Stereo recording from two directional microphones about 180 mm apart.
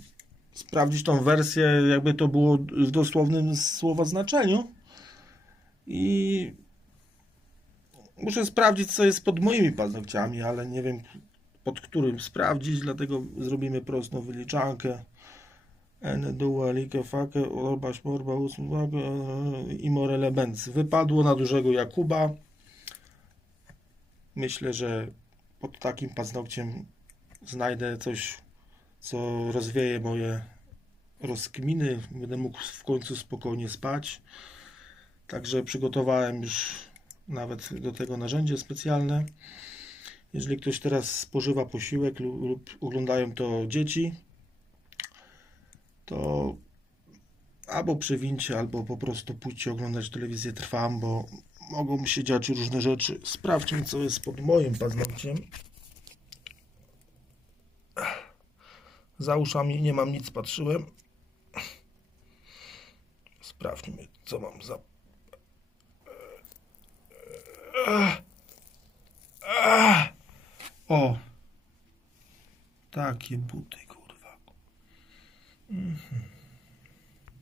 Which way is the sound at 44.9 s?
15° right (ahead or behind).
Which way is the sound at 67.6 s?
5° left (ahead or behind).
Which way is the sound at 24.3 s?
15° right (ahead or behind).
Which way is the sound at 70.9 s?
Centre (ahead or behind).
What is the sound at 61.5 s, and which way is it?
Cat, centre (ahead or behind).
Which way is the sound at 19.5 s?
15° right (ahead or behind).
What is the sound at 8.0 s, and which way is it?
Speech, 15° right (ahead or behind).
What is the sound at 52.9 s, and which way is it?
Speech, 10° left (ahead or behind).